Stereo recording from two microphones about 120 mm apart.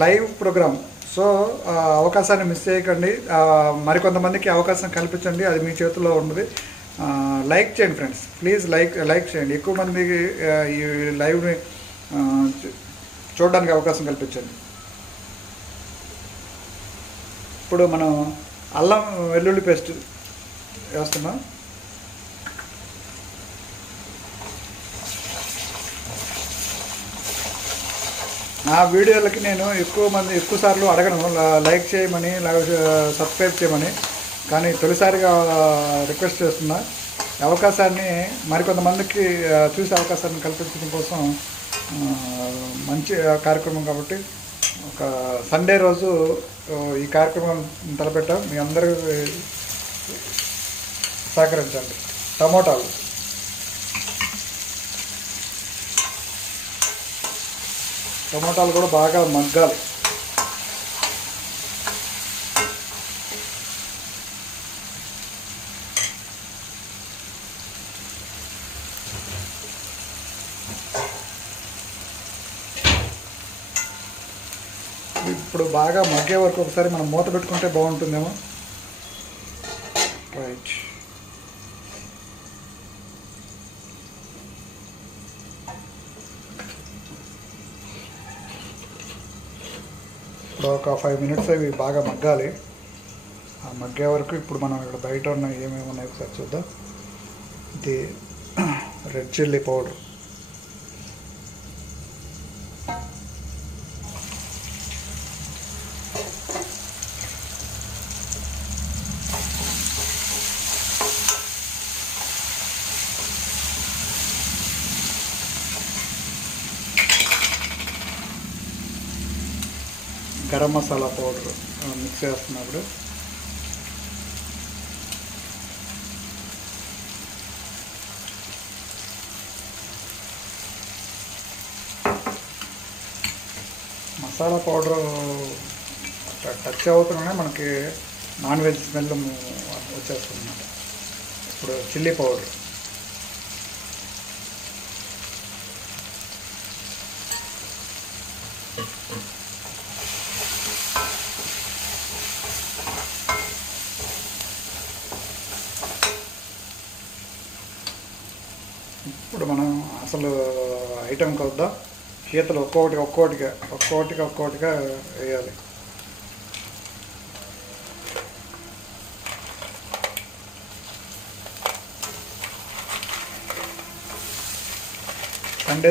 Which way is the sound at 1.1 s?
20° right (ahead or behind).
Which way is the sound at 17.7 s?
5° right (ahead or behind).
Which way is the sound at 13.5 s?
10° right (ahead or behind).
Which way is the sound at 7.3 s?
15° right (ahead or behind).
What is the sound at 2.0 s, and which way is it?
Speech, 20° right (ahead or behind).